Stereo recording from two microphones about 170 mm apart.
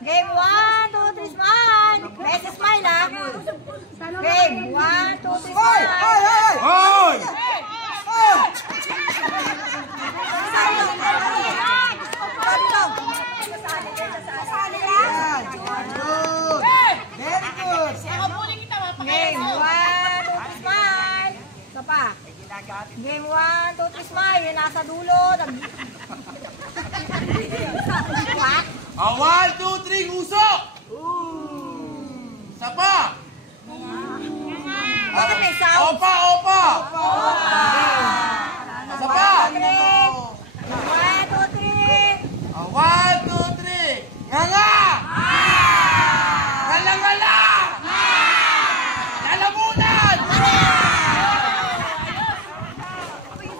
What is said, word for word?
Game one, two, three, smile. Best smile, ha? Game one, two, three, smile. Oy! Oy! Oy! Very good. Game one, two, three, smile. Isa pa. Game one, two, three, smile. Yung nasa dulo. Ah, one, two, three, guso! Isa pa! Bakit may sound? Opa, opa! Opa! Isa pa! One, two, three! Ah, one, two, three! Nganga! Ngala-ngala! Lalamunan!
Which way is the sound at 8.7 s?
15° right (ahead or behind).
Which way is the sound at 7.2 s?
25° left (ahead or behind).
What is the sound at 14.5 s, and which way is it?
Children playing, 15° right (ahead or behind).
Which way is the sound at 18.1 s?
25° left (ahead or behind).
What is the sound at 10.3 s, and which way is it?
Chatter, 15° right (ahead or behind).